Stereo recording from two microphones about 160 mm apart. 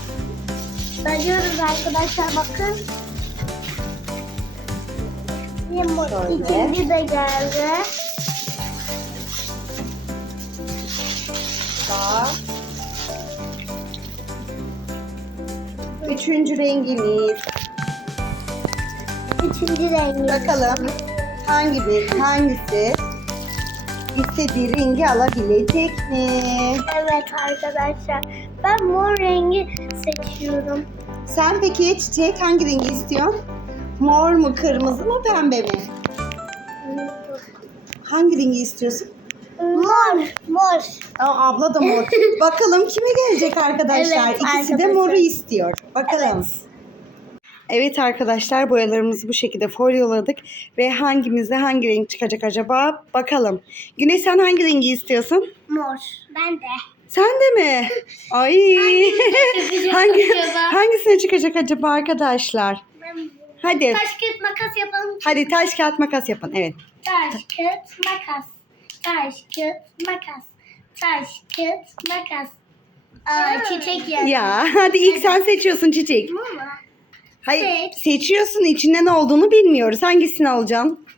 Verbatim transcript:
Dayıyoruz arkadaşlar, bakın. İkinci de geldi. Bak. Üçüncü rengimiz. Üçüncü rengimiz. Bakalım hangi bir hangisi istediği rengi alabilecek mi? Evet arkadaşlar. Ben mor rengi seçiyorum. Sen peki Çiçek hangi rengi istiyorsun? Mor mu, kırmızı mı, pembe mi? Hangi rengi istiyorsun? Mor. Mor. Aa, abla da mor. Bakalım kime gelecek arkadaşlar? Evet, İkisi arkadaşlar. de moru istiyor. Bakalım. Evet. Evet arkadaşlar, boyalarımızı bu şekilde folyoladık. Ve hangimizde hangi renk çıkacak acaba? Bakalım. Güneş, sen hangi rengi istiyorsun? Mor. Ben de. Sen de mi? Ay. Hangi, hangisine çıkacak acaba arkadaşlar? Ben... Hadi. Taş kağıt makas yapalım. Hadi taş kağıt makas yapın. Evet. Taş kağıt makas. Taş kağıt makas. Taş kağıt makas. Aa, Çiçek geldi. Ya hadi ilk hadi. Sen seçiyorsun Çiçek. Mama. Hayır, Seç. seçiyorsun, içinde ne olduğunu bilmiyoruz. Hangisini alacaksın?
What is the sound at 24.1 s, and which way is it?
A child's voice, 20° right (ahead or behind).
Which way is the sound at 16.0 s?
25° right (ahead or behind).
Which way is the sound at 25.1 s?
Centre (ahead or behind).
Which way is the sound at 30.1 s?
Centre (ahead or behind).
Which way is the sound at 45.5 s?
40° right (ahead or behind).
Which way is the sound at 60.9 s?
5° left (ahead or behind).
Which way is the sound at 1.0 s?
20° left (ahead or behind).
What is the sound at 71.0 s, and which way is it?
Hands, 25° left (ahead or behind).